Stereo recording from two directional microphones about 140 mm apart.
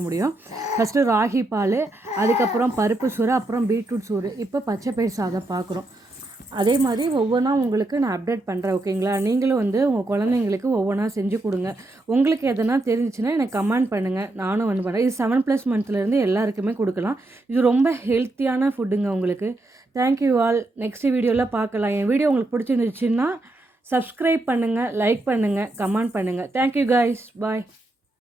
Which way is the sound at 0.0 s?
20° right (ahead or behind).